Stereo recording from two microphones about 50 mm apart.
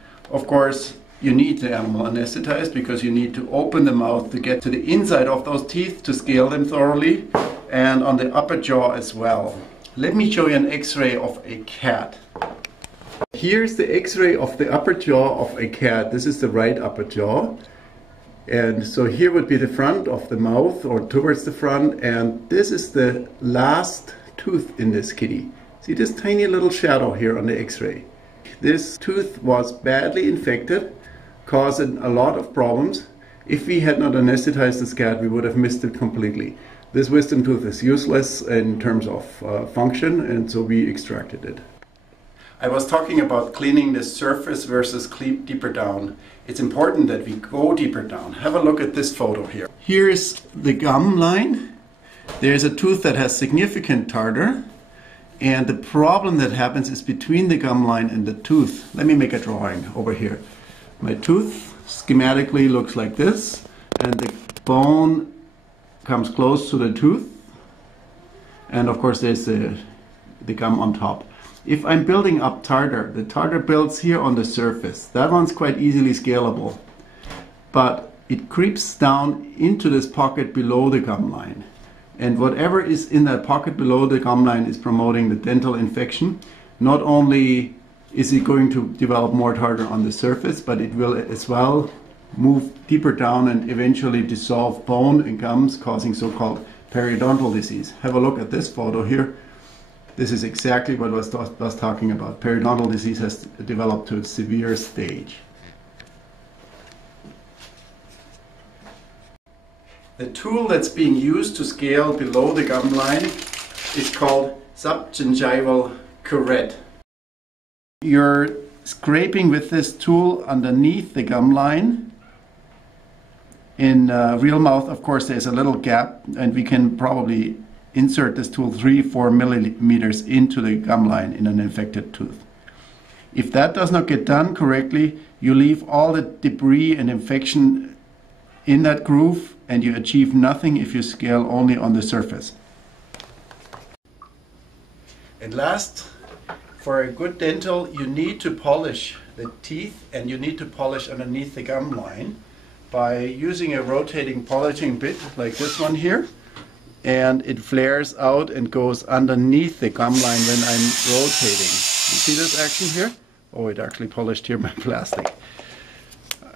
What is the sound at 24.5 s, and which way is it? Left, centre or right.
Speech, centre.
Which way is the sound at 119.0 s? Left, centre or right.
Right.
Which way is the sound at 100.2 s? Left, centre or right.
Left.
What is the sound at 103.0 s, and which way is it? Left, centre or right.
Speech, left.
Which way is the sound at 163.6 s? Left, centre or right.
Right.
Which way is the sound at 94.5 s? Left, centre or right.
Left.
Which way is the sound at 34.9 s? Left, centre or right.
Left.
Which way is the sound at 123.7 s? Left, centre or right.
Right.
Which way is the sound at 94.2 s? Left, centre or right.
Left.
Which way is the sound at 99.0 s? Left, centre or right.
Left.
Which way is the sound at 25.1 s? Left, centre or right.
Left.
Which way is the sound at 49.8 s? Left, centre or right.
Left.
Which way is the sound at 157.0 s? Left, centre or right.
Right.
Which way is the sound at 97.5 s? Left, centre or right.
Left.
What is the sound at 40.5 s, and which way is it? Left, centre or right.
Speech, left.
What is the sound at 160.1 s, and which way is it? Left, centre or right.
Speech, centre.